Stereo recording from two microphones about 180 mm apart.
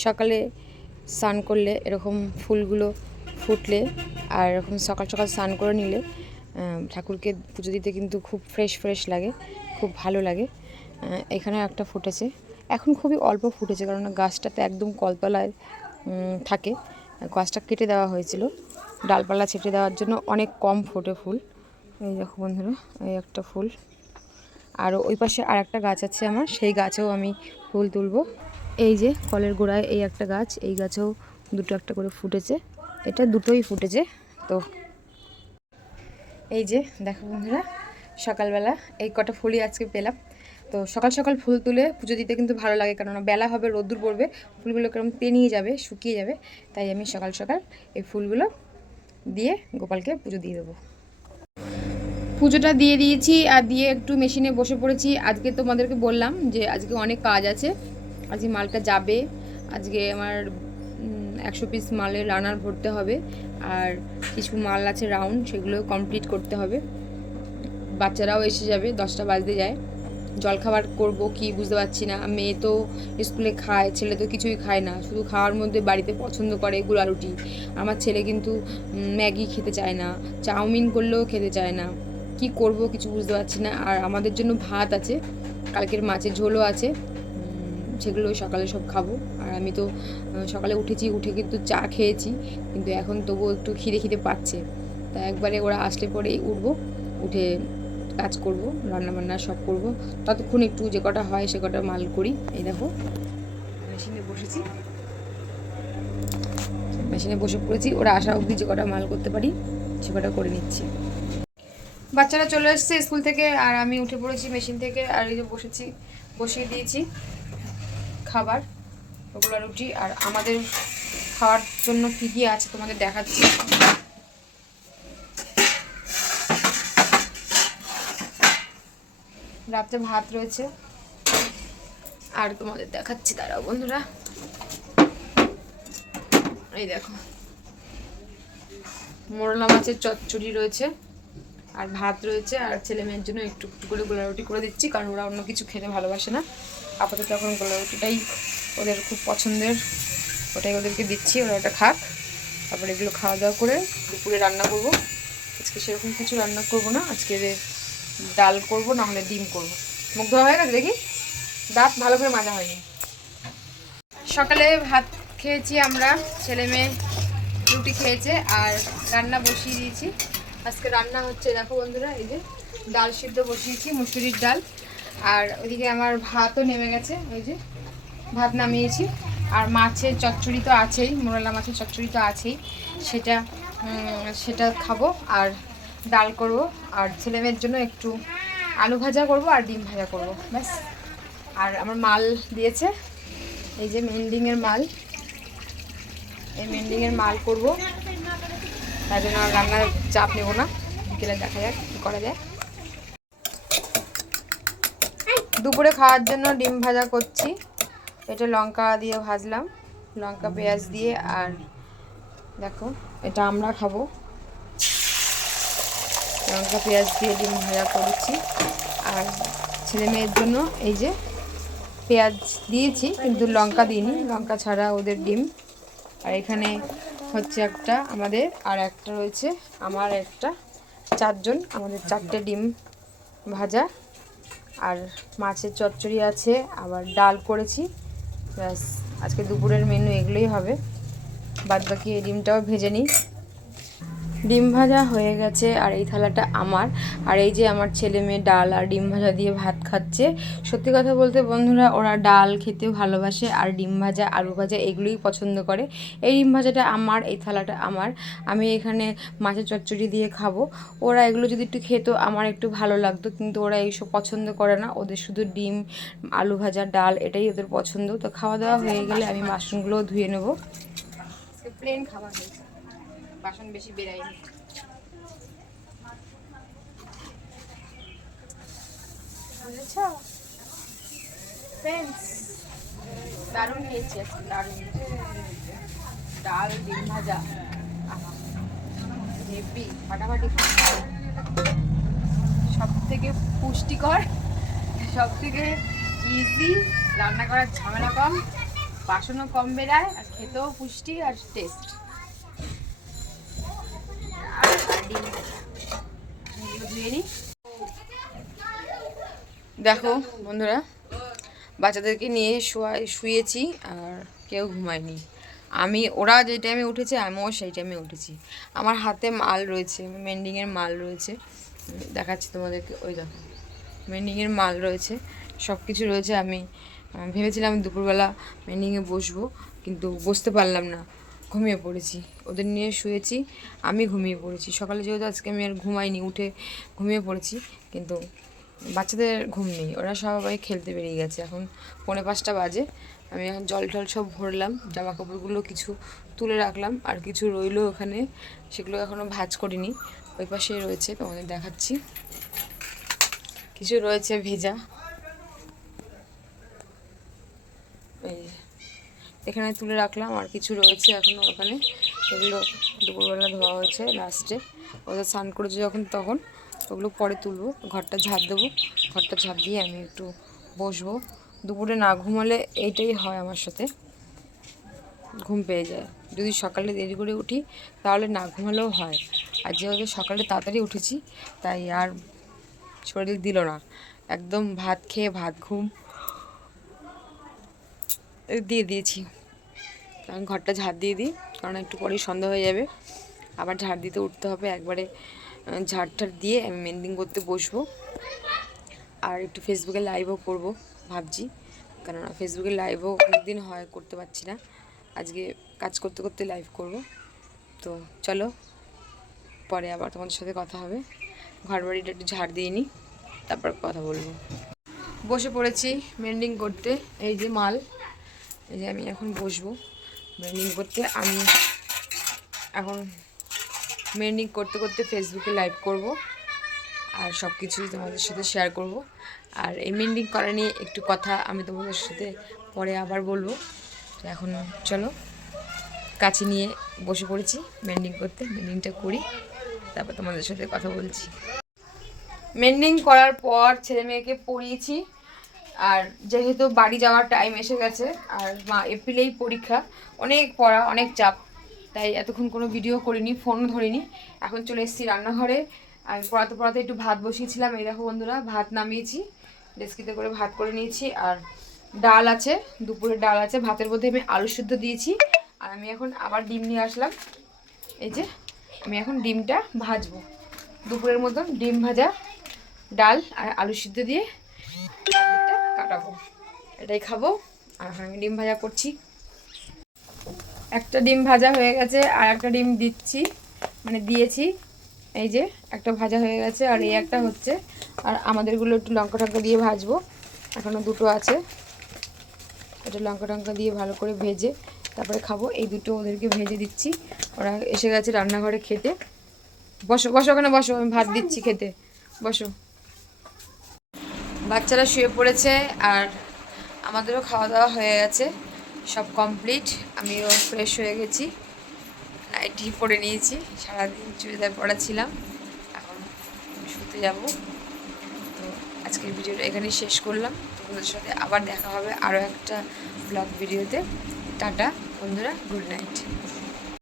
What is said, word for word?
সকালে স্নান করলে এরকম ফুলগুলো ফুটলে আর এরকম সকাল সকাল স্নান করে নিলে ঠাকুরকে পুজো দিতে কিন্তু খুব ফ্রেশ ফ্রেশ লাগে, খুব ভালো লাগে। এখানে একটা ফুটেছে, এখন খুবই অল্প ফুটেছে কারণ গাছটাতে একদম কলতলায় থাকে, গাছটা কেটে দেওয়া হয়েছিল ডালপালা ছেটে দেওয়ার জন্য, অনেক কম ফোটে ফুল। এই দেখো বন্ধুরা, এই একটা ফুল। আর ওই পাশে আর একটা গাছ আছে আমার, সেই গাছেও আমি ফুল তুলব। এই যে কলের গোড়ায় এই একটা গাছ, এই গাছেও দুটো একটা করে ফুটেছে, এটা দুটোই ফুটেছে। তো এই যে দেখো বন্ধুরা, সকালবেলা এই কটা ফুলই আজকে পেলাম। তো সকাল সকাল ফুল তুলে পুজো দিতে কিন্তু ভালো লাগে, কেননা বেলা হবে, রোদ্দুর পড়বে, ফুলগুলো কেমন পেনিয়ে যাবে, শুকিয়ে যাবে। তাই আমি সকাল সকাল এই ফুলগুলো দিয়ে গোপালকে পুজো দিয়ে দেবো। পুজোটা দিয়ে দিয়েছি আর দিয়ে একটু মেশিনে বসে পড়েছি। আজকে তোমাদেরকে বললাম যে আজকে অনেক কাজ আছে, আজকে মালটা যাবে, আজকে আমার একশো পিস মালের রানার ভরতে হবে, আর কিছু মাল আছে রাউন্ড, সেগুলো কমপ্লিট করতে হবে। বাচ্চারাও এসে যাবে, দশটা বাজতে যায়। জলখাবার করব কি বুঝতে পারছি না। মেয়ে তো স্কুলে খায়, ছেলে তো কিছুই খায় না, শুধু খাওয়ার মধ্যে বাড়িতে পছন্দ করে গুঁড়া রুটি। আমার ছেলে কিন্তু ম্যাগি খেতে চায় না, চাউমিন করলেও খেতে চায় না। কি করব কিছু বুঝতে পারছি না। আর আমাদের জন্য ভাত আছে, কালকের মাছের ঝোলও আছে, সেগুলো সকালে সব খাবো। আর আমি তো সকালে উঠেছি, উঠে কিন্তু চা খেয়েছি, কিন্তু এখন তবুও একটু খিদে খিদে পাচ্ছে। তা একবারে ওরা আসলে পরেই উঠবো, উঠে কাজ করব, রান্নাবান্না সব করব। ততক্ষণ একটু যে কটা হয় সে কটা মাল করি। এই দেখো মেশিনে বসেছি, মেশিনে বসে পড়েছি, ওরা আসা অবধি যে কটা মাল করতে পারি সে কটা করে নিচ্ছি। বাচ্চারা চলে এসছে স্কুল থেকে, আর আমি উঠে পড়েছি মেশিন থেকে, আর এই যে বসেছি, বসিয়ে দিয়েছি খাবার, ওগুলো রুটি। আর আমাদের খাওয়ার জন্য কী কী আছে তোমাদের দেখাচ্ছি। রাত্রে ভাত রয়েছে, আর তোমাদের দেখাচ্ছি, দাঁড়াও বন্ধুরা। এই দেখো মোরলা মাছের চচ্চড়ি রয়েছে, আর ভাত রয়েছে, আর ছেলে মেয়ের জন্য একটু একটু করে গোলা রুটি করে দিচ্ছি, কারণ ওরা অন্য কিছু খেতে ভালোবাসে না। আপাতত এখন গোলা রুটিটাই ওদের খুব পছন্দের, ওটাই ওদেরকে দিচ্ছি, ওরা ওটা খাক। তারপরে এগুলো খাওয়া দাওয়া করে দুপুরে রান্না করব। আজকে সেরকম কিছু রান্না করব না, আজকে ডাল করব, নাহলে ডিম করব। মুখ ধোয়া হয়ে গেছে, দেখি দাঁত ভালো করে মাজা হয়নি। সকালে ভাত খেয়েছি আমরা, ছেলে মেয়ে রুটি খেয়েছে, আর রান্না বসিয়ে দিয়েছি। আজকে রান্না হচ্ছে দেখো বন্ধুরা, এই যে ডাল সিদ্ধ বসিয়েছি, মুসুরির ডাল। আর ওইদিকে আমার ভাতও নেমে গেছে, ওই যে ভাত নামিয়েছি। আর মাছের চচ্চড়ি তো আছেই, মোরলা মাছের চচ্চড়ি তো আছেই, সেটা সেটা খাবো। আর ডাল করব, আর ছেলেমেয়ের জন্য একটু আলু ভাজা করব, আর ডিম ভাজা করব, ব্যাস। আর আমার মাল দিয়েছে, এই যে মেন্ডিংয়ের মাল, এই মেন্ডিংয়ের মাল করব, তার জন্য রান্নার চাপ নেব না, বিকেলে দেখা যাক কী করা যায়। দুপুরে খাওয়ার জন্য ডিম ভাজা করছি, এটা লঙ্কা দিয়ে ভাজলাম, লঙ্কা পেঁয়াজ দিয়ে। আর দেখো এটা আমরা খাবো, লঙ্কা পেঁয়াজ দিয়ে ডিম ভাজা করেছি। আর ছেলে মেয়ের জন্য এই যে পেঁয়াজ দিয়েছি, কিন্তু লঙ্কা দিইনি, লঙ্কা ছাড়া ওদের ডিম। আর এখানে হচ্ছে একটা আমাদের, আর একটা রয়েছে আমার, একটা, চারজন, আমাদের চারটে ডিম ভাজা। আর মাছের চচ্চড়ি আছে, আবার ডাল করেছি, ব্যাস। আজকে দুপুরের মেনু এগুলোই হবে, বাদ বাকি এই ডিমটাও ভেজে নিই। ডিম ভাজা হয়ে গেছে, আর এই থালাটা আমার। আর এই যে আমার ছেলে মেয়ে ডাল আর ডিম ভাজা দিয়ে ভাত খাচ্ছে। সত্যি কথা বলতে বন্ধুরা, ওরা ডাল খেতেও ভালোবাসে, আর ডিম ভাজা, আলু ভাজা এগুলোই পছন্দ করে। এই ডিম ভাজাটা আমার, এই থালাটা আমার। আমি এখানে মাছের চচ্চড়ি দিয়ে খাবো। ওরা এগুলো যদি একটু খেত আমার একটু ভালো লাগতো, কিন্তু ওরা এইসব পছন্দ করে না, ওদের শুধু ডিম, আলু ভাজা, ডাল এটাই ওদের পছন্দ। তো খাওয়া দাওয়া হয়ে গেলে আমি বাসনগুলোও ধুয়ে নেব। প্লেন খাবার হয়েছে, বাসন বেশি বেরাইনি। বুঝেছো ফ্রেন্ডস? দারুণ খেয়েছি আজকে, দারুণ। ডাল, ডিম ভাজা, হেভি ফাটাফাটি। সব থেকে পুষ্টিকর, সব থেকে ইজি, রান্না করার ঝামেলা কম, বাসনও কম বেড়ায়, আর খেতেও পুষ্টি আর টেস্ট। আর ডিম ধুয়ে নিই। দেখো বন্ধুরা, বাচ্চাদেরকে নিয়ে শোয়াই শুয়েছি আর কেউ ঘুমায়নি। আমি, ওরা যে টাইমে উঠেছে আমিও সেই টাইমে উঠেছি। আমার হাতে মাল রয়েছে, মেন্ডিংয়ের মাল রয়েছে, দেখাচ্ছি তোমাদেরকে। ওই দেখো মেন্ডিংয়ের মাল রয়েছে, সব কিছু রয়েছে। আমি ভেবেছিলাম দুপুরবেলা মেন্ডিংয়ে বসবো, কিন্তু বসতে পারলাম না, ঘুমিয়ে পড়েছি। ওদের নিয়ে শুয়েছি, আমি ঘুমিয়ে পড়েছি। সকালে যেহেতু আজকে আমি আর ঘুমাইনি, উঠে ঘুমিয়ে পড়েছি, কিন্তু বাচ্চাদের ঘুম নেই, ওরা সবাই খেলতে বেরিয়ে গেছে। এখন পৌনে পাঁচটা বাজে। আমি এখন জল টল সব ভরলাম, জামা কাপড়গুলো কিছু তুলে রাখলাম, আর কিছু রইলো ওখানে, সেগুলো এখনও ভাঁজ করিনি, ওই পাশে রয়েছে, তোমাদের দেখাচ্ছি। কিছু রয়েছে ভেজা, এই এখানে তুলে রাখলাম, আর কিছু রয়েছে এখনও ওখানে, এগুলো দুপুরবেলা ধোয়া হয়েছে লাস্টে। ওদের স্নান করেছে যখন তখন, ওগুলো পরে তুলবো। ঘরটা ঝাড় দেবো, ঘরটা ঝাড় দিয়ে আমি একটু বসবো। দুপুরে না ঘুমালে এইটাই হয় আমার সাথে, ঘুম পেয়ে যায়। যদি সকালে দেরি করে উঠি তাহলে না ঘুমালেও হয়, আর যেহেতু সকালে তাড়াতাড়ি উঠেছি তাই আর শরীর দিল না, একদম ভাত খেয়ে ভাত ঘুম দিয়ে দিয়েছি। আমি ঘরটা ঝাড় দিয়ে দিই, কারণ একটু পরেই সন্ধ্যা হয়ে যাবে, আবার ঝাড় দিতে উঠতে হবে। একবারে ঝাড় ঠাড় দিয়ে আমি মেন্ডিং করতে বসবো, আর একটু ফেসবুকে লাইভও করবো ভাবছি, কেননা ফেসবুকে লাইভও অনেকদিন হয় করতে পারছি না। আজকে কাজ করতে করতে লাইভ করব। তো চলো, পরে আবার তোমাদের সাথে কথা হবে। ঘর বাড়িটা একটু ঝাড় দিয়ে নিই, তারপর কথা বলবো। বসে পড়েছি মেন্ডিং করতে, এই যে মাল, এই যে আমি এখন বসবো মেন্ডিং করতে। আমি এখন মেন্ডিং করতে করতে ফেসবুকে লাইভ করব, আর সব কিছুই তোমাদের সাথে শেয়ার করব। আর এই মেন্ডিং করা নিয়ে একটু কথা আমি তোমাদের সাথে পরে আবার বলবো। তো এখন চলো, কাছে নিয়ে বসে পড়েছি মেন্ডিং করতে, মেন্ডিংটা করি, তারপর তোমাদের সাথে কথা বলছি। মেন্ডিং করার পর ছেলে মেয়েকে পড়িয়েছি, আর যেহেতু বাড়ি যাওয়ার টাইম এসে গেছে, আর মা এপ্রিলেই পরীক্ষা, অনেক পড়া, অনেক চাপ, তাই এতক্ষণ কোনো ভিডিও করিনি, ফোনও ধরিনি। এখন চলে এসেছি রান্নাঘরে। আমি পড়াতে পড়াতে একটু ভাত বসিয়েছিলাম, এই দেখো বন্ধুরা, ভাত নামিয়েছি, ডেস্কিতে করে ভাত করে নিয়েছি। আর ডাল আছে, দুপুরের ডাল আছে, ভাতের মধ্যে আমি আলু সিদ্ধ দিয়েছি। আর আমি এখন আবার ডিম নিয়ে আসলাম, এই যে আমি এখন ডিমটা ভাজবো। দুপুরের মতন ডিম ভাজা, ডাল আর আলু সিদ্ধ দিয়ে কাটাবো, এটাই খাবো। আর এখন আমি ডিম ভাজা করছি। একটা ডিম ভাজা হয়ে গেছে, আর একটা ডিম দিচ্ছি, মানে দিয়েছি, এই যে একটা ভাজা হয়ে গেছে, আর এই একটা হচ্ছে। আর আমাদেরগুলো একটু লঙ্কা টঙ্কা দিয়ে ভাজবো, এখনও দুটো আছে, এটা লঙ্কা টঙ্কা দিয়ে ভালো করে ভেজে তারপরে খাবো। এই দুটো ওদেরকে ভেজে দিচ্ছি, ওরা এসে গেছে রান্নাঘরে খেতে। বসো বসো, ওখানে বসো, আমি ভাত দিচ্ছি খেতে, বসো। বাচ্চারা শুয়ে পড়েছে, আর আমাদেরও খাওয়া দাওয়া হয়ে গেছে, সব কমপ্লিট। আমিও ফ্রেশ হয়ে গেছি, নাইটি পরে নিয়েছি, সারাদিন চুড়িদার পরা ছিলাম, এখন শুতে যাব। তো আজকের ভিডিওটা এখানেই শেষ করলাম। তোমাদের সাথে আবার দেখা হবে আরও একটা ব্লগ ভিডিওতে। টাটা বন্ধুরা, গুড নাইট।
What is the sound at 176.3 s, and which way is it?
A woman's voice, 20° left (ahead or behind).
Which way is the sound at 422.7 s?
Centre (ahead or behind).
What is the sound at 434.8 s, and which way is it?
Speech, 5° left (ahead or behind).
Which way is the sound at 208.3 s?
Centre (ahead or behind).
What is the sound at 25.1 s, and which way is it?
Speech, 15° left (ahead or behind).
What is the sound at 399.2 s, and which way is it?
Speech, 5° left (ahead or behind).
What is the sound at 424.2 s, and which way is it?
Speech, centre (ahead or behind).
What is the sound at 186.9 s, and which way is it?
A woman's voice, 5° left (ahead or behind).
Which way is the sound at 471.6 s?
5° left (ahead or behind).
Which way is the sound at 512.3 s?
Centre (ahead or behind).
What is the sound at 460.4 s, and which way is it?
A woman's voice, 15° left (ahead or behind).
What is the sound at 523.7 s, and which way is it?
Speech, centre (ahead or behind).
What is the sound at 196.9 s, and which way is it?
Speech, 10° left (ahead or behind).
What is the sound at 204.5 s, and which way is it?
Mechanisms, 10° right (ahead or behind).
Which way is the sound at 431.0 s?
Centre (ahead or behind).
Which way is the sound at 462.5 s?
5° left (ahead or behind).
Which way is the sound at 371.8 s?
5° left (ahead or behind).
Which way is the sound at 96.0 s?
5° left (ahead or behind).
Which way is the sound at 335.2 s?
5° left (ahead or behind).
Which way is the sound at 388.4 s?
5° left (ahead or behind).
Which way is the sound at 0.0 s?
Centre (ahead or behind).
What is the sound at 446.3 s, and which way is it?
Speech, 5° left (ahead or behind).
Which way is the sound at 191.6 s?
10° left (ahead or behind).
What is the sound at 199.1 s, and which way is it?
Speech, 5° left (ahead or behind).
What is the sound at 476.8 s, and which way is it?
Speech, 5° left (ahead or behind).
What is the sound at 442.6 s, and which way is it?
Speech, 5° left (ahead or behind).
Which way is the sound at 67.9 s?
Centre (ahead or behind).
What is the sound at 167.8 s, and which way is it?
A woman's voice, 5° left (ahead or behind).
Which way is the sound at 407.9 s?
5° left (ahead or behind).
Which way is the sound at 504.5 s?
5° left (ahead or behind).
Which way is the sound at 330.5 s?
5° left (ahead or behind).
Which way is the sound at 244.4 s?
10° left (ahead or behind).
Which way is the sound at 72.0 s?
Centre (ahead or behind).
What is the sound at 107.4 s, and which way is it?
A woman's voice, 5° left (ahead or behind).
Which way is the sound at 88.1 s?
5° left (ahead or behind).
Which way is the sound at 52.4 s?
Centre (ahead or behind).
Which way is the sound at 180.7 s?
5° left (ahead or behind).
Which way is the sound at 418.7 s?
5° left (ahead or behind).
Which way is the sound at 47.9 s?
Centre (ahead or behind).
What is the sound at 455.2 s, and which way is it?
A woman's voice, 10° left (ahead or behind).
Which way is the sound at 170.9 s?
15° left (ahead or behind).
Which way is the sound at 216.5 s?
Centre (ahead or behind).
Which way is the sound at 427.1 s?
5° left (ahead or behind).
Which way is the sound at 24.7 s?
5° left (ahead or behind).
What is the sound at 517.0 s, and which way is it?
Speech, centre (ahead or behind).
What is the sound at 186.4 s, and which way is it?
A woman's voice, 20° left (ahead or behind).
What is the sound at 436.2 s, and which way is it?
Speech, 5° left (ahead or behind).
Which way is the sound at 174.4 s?
10° left (ahead or behind).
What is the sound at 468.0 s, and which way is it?
Speech, 5° left (ahead or behind).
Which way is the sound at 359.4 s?
10° left (ahead or behind).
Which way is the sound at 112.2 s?
5° left (ahead or behind).